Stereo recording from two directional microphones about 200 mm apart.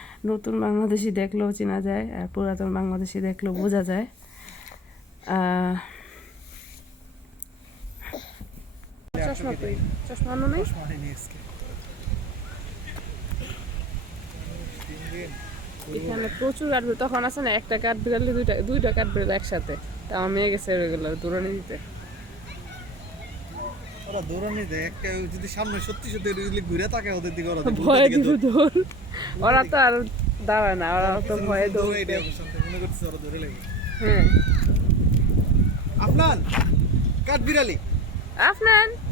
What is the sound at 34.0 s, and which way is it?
Speech, 15° right (ahead or behind).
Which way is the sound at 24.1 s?
40° right (ahead or behind).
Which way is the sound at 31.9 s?
55° right (ahead or behind).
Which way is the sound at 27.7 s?
25° right (ahead or behind).